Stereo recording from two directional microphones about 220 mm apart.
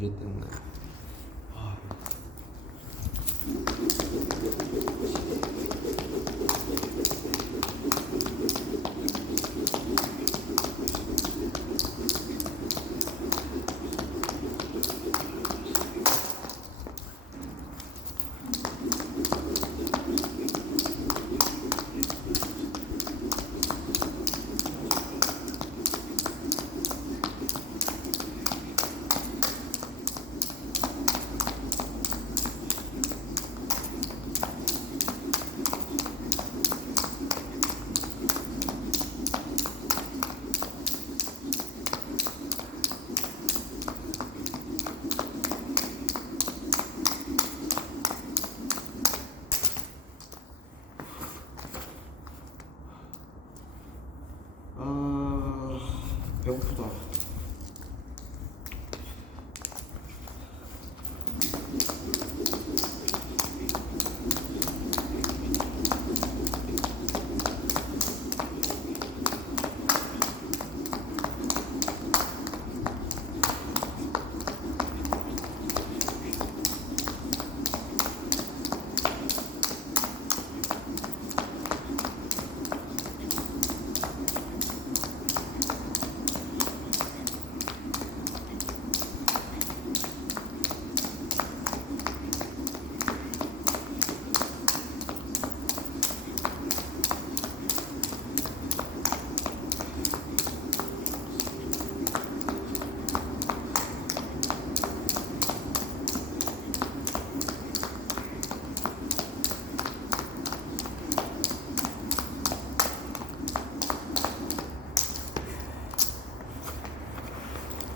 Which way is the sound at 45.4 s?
15° right (ahead or behind).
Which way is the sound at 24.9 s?
15° right (ahead or behind).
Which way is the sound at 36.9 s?
15° right (ahead or behind).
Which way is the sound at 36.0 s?
30° right (ahead or behind).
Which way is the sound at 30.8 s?
25° right (ahead or behind).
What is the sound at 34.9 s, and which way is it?
Tap, 30° right (ahead or behind).